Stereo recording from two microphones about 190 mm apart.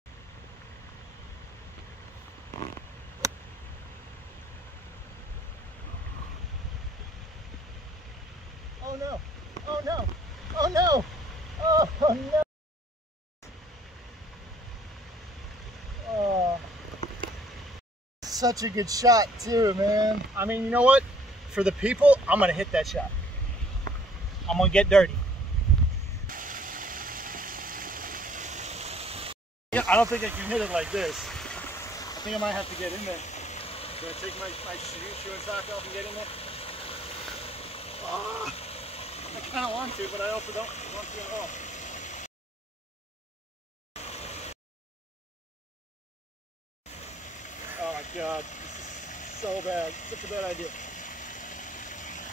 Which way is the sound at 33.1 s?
35° left (ahead or behind).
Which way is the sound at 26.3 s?
45° right (ahead or behind).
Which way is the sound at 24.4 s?
5° left (ahead or behind).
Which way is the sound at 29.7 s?
10° left (ahead or behind).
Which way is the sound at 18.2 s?
20° right (ahead or behind).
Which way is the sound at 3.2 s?
15° right (ahead or behind).